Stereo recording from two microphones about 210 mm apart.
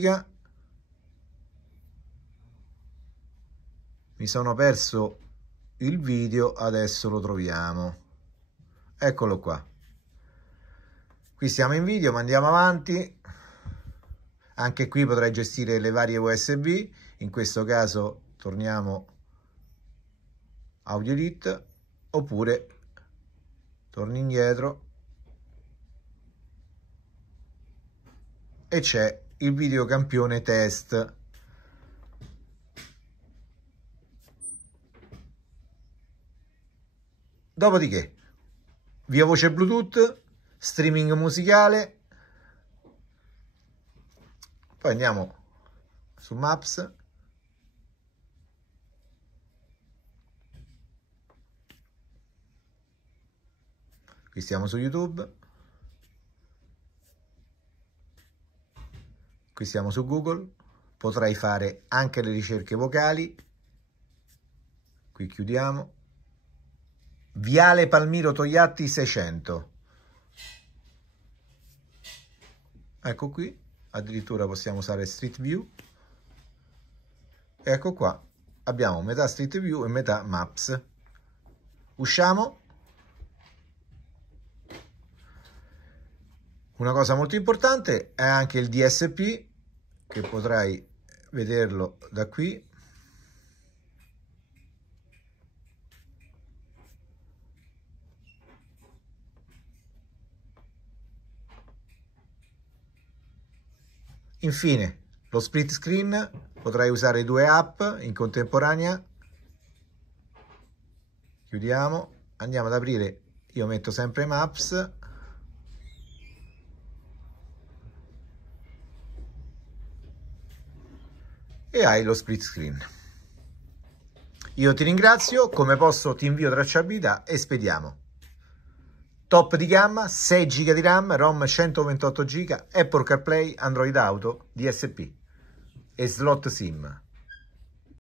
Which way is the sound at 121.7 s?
15° right (ahead or behind).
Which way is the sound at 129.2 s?
10° right (ahead or behind).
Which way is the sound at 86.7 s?
15° right (ahead or behind).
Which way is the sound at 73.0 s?
15° right (ahead or behind).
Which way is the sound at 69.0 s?
15° right (ahead or behind).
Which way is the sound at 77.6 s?
15° right (ahead or behind).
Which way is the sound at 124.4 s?
15° right (ahead or behind).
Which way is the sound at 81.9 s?
15° right (ahead or behind).